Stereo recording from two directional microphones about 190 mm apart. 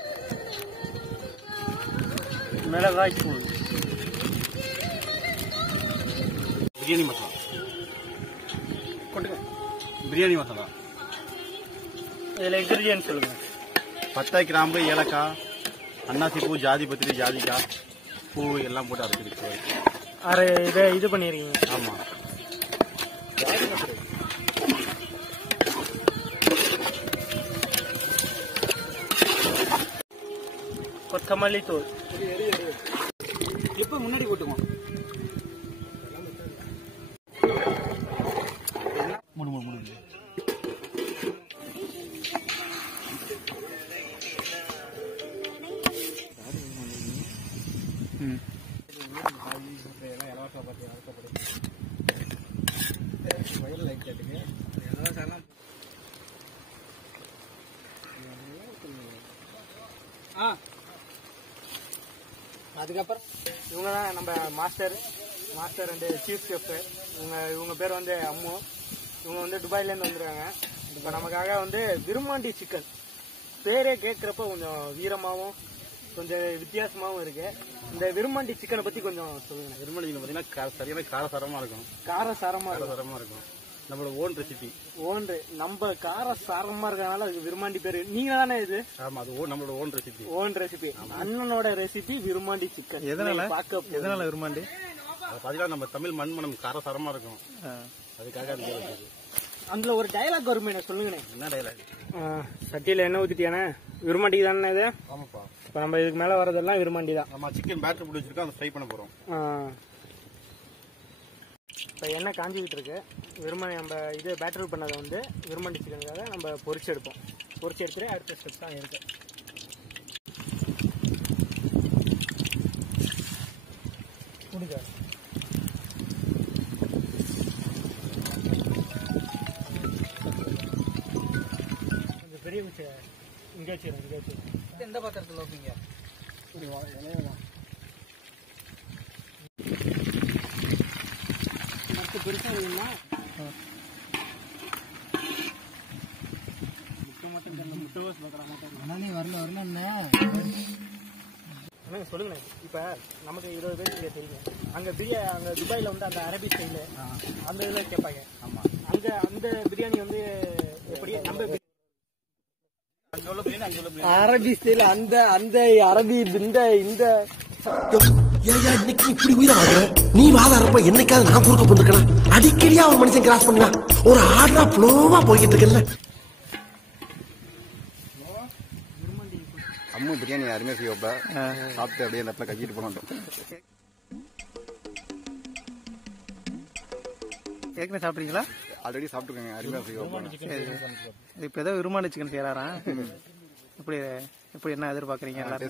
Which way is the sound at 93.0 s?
Centre (ahead or behind).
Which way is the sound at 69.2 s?
10° right (ahead or behind).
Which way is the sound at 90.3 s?
15° right (ahead or behind).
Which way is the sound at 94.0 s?
Centre (ahead or behind).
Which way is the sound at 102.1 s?
10° left (ahead or behind).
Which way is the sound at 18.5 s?
Centre (ahead or behind).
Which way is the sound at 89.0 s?
10° left (ahead or behind).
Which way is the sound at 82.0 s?
15° right (ahead or behind).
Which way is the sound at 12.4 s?
Centre (ahead or behind).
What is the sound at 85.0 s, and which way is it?
Speech, 15° right (ahead or behind).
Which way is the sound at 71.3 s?
15° right (ahead or behind).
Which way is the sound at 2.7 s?
Centre (ahead or behind).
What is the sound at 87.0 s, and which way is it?
Speech, 20° right (ahead or behind).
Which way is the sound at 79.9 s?
5° left (ahead or behind).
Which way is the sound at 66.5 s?
15° right (ahead or behind).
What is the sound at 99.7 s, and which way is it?
Speech, 25° right (ahead or behind).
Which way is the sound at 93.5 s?
20° right (ahead or behind).